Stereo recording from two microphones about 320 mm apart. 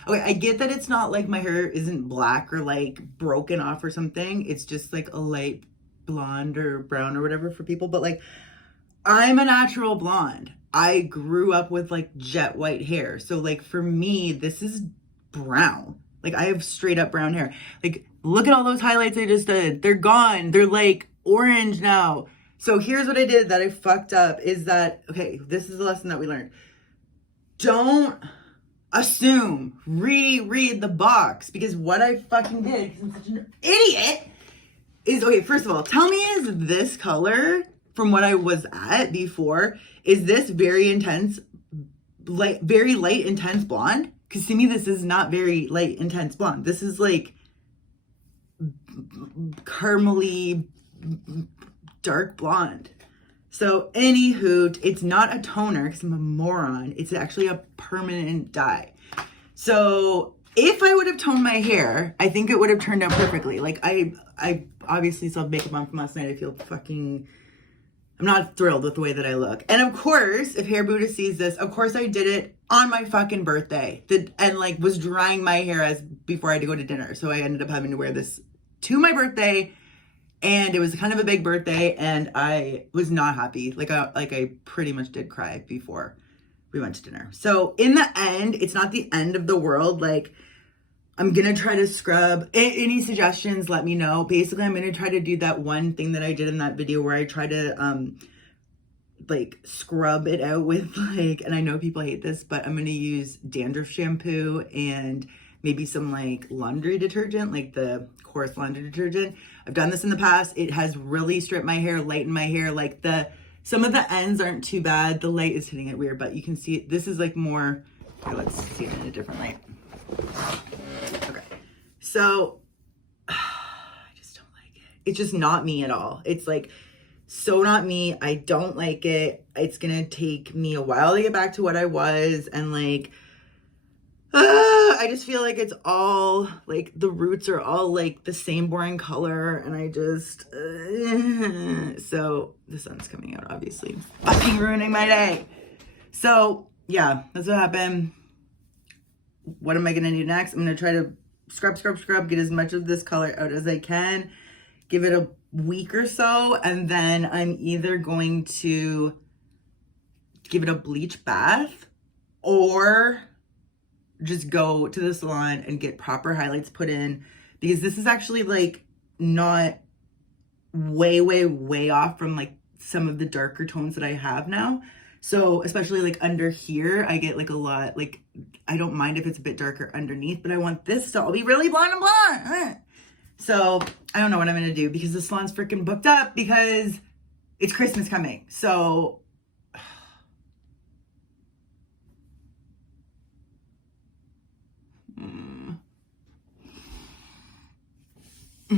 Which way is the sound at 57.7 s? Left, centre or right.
Centre.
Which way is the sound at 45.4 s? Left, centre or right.
Left.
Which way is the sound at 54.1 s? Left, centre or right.
Centre.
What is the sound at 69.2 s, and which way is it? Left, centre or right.
Speech, centre.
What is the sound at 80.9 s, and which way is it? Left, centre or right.
Speech, centre.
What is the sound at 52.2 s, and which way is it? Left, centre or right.
A woman's voice, centre.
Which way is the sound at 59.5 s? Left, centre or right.
Centre.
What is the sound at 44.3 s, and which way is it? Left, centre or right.
A woman's voice, centre.